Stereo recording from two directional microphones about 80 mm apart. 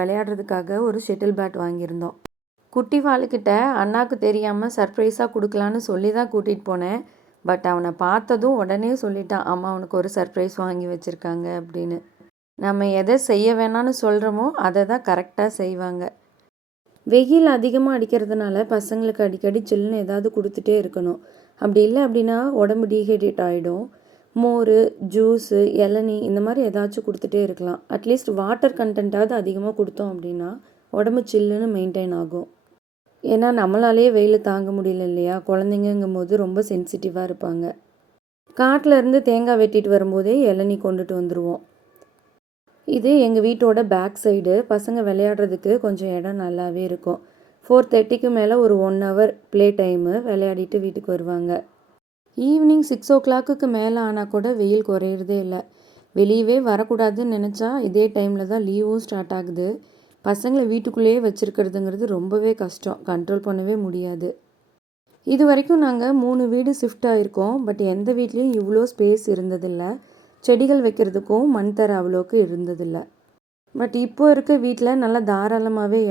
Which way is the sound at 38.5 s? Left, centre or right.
Right.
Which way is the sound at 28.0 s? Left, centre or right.
Right.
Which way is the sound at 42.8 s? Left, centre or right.
Right.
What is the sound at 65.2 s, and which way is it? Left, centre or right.
A woman's voice, right.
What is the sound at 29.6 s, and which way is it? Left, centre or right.
A woman's voice, right.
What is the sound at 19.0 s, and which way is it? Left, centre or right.
A woman's voice, right.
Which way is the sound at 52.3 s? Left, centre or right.
Right.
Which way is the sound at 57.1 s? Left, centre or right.
Right.